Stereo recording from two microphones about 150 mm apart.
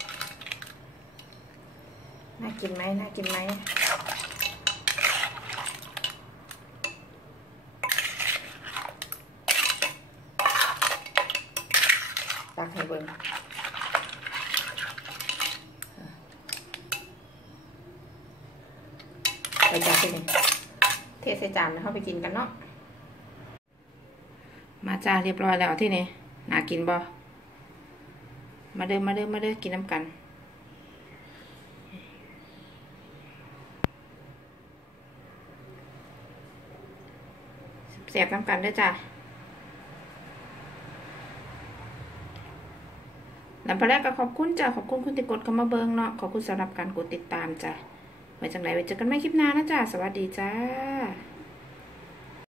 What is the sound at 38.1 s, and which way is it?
Speech, 15° right (ahead or behind).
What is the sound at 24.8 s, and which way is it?
Speech, 5° right (ahead or behind).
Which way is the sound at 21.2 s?
15° left (ahead or behind).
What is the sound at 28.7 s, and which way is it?
Speech, 5° right (ahead or behind).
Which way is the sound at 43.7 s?
5° right (ahead or behind).